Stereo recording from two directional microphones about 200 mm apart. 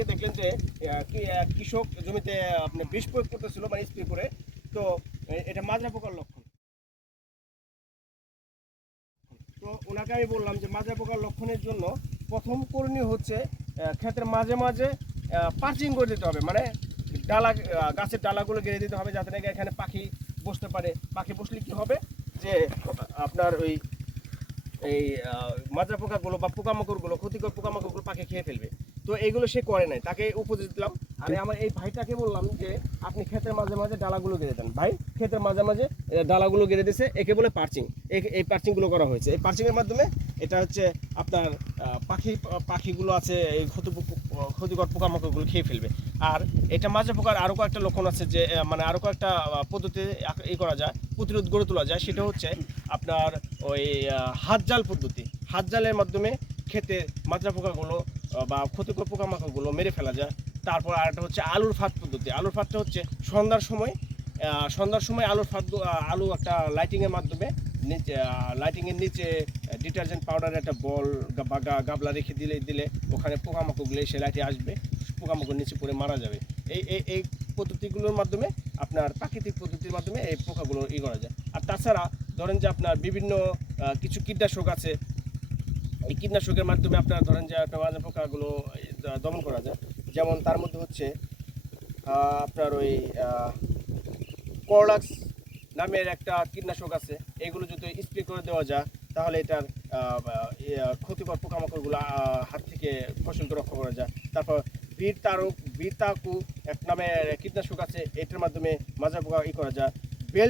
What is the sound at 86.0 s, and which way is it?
Speech, centre (ahead or behind).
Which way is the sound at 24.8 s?
Centre (ahead or behind).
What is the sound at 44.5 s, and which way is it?
Speech, 10° right (ahead or behind).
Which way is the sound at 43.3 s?
25° right (ahead or behind).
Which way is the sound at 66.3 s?
5° right (ahead or behind).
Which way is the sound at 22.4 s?
5° right (ahead or behind).